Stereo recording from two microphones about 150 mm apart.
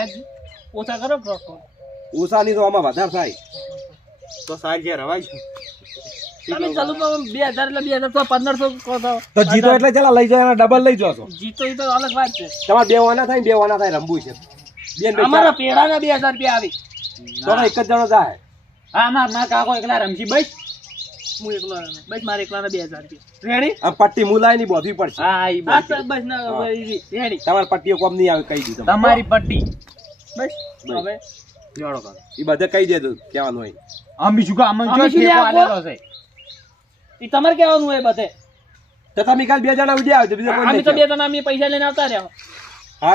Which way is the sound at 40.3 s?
15° right (ahead or behind).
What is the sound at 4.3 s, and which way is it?
Speech, 5° right (ahead or behind).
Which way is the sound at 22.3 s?
10° right (ahead or behind).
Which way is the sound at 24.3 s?
45° right (ahead or behind).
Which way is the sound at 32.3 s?
20° right (ahead or behind).